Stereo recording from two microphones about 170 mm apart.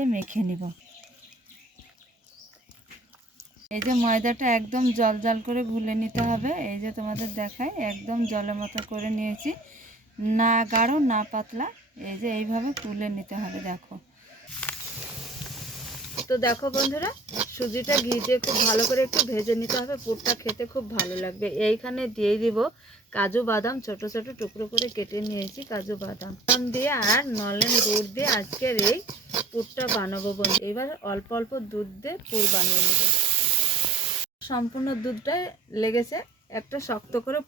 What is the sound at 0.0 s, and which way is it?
Speech, 50° right (ahead or behind).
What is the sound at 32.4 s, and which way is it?
Speech, 30° right (ahead or behind).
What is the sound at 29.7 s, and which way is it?
Speech, 15° left (ahead or behind).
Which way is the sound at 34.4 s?
25° left (ahead or behind).